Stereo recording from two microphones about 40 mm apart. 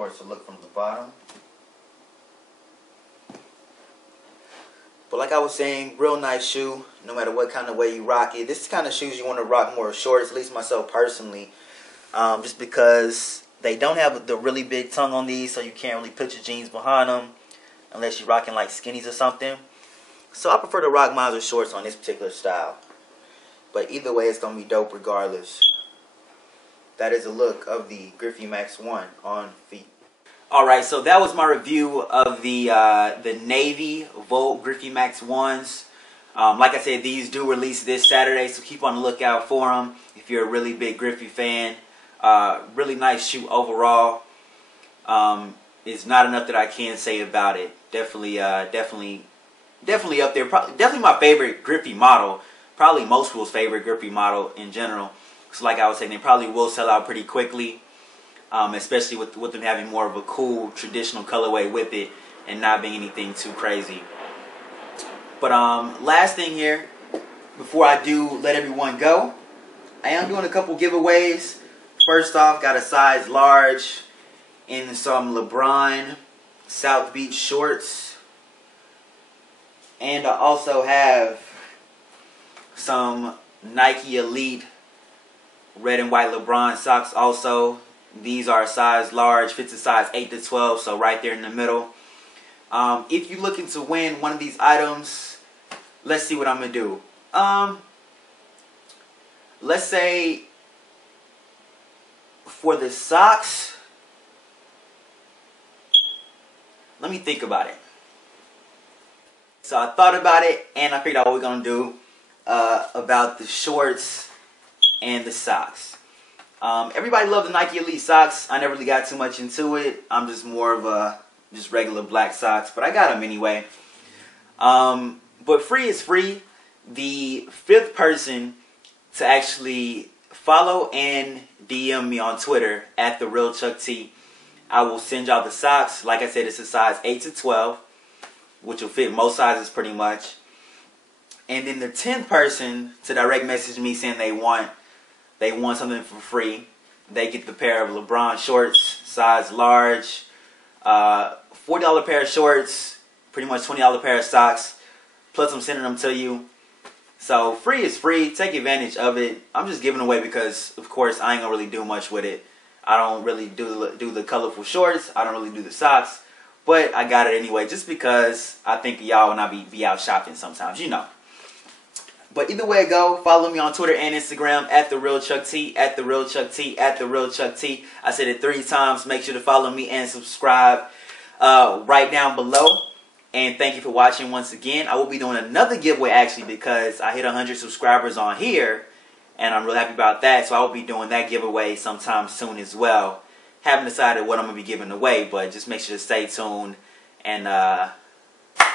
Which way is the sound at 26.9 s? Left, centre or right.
Centre.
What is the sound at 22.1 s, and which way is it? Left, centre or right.
Speech, centre.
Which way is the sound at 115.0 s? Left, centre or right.
Centre.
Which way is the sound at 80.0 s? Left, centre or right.
Right.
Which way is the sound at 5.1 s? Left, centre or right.
Centre.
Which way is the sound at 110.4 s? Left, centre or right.
Centre.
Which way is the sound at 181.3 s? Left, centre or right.
Centre.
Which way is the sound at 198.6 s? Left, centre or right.
Centre.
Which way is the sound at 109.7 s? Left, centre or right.
Centre.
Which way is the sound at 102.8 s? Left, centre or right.
Centre.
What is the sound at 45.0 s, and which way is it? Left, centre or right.
A man's voice, centre.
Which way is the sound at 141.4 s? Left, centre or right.
Centre.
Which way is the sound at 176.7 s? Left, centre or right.
Centre.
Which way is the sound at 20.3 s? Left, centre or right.
Centre.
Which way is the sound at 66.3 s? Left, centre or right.
Centre.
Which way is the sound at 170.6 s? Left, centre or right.
Centre.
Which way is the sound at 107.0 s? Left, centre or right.
Centre.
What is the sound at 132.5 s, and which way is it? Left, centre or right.
Speech, centre.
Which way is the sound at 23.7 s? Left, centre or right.
Centre.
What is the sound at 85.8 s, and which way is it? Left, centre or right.
Speech, centre.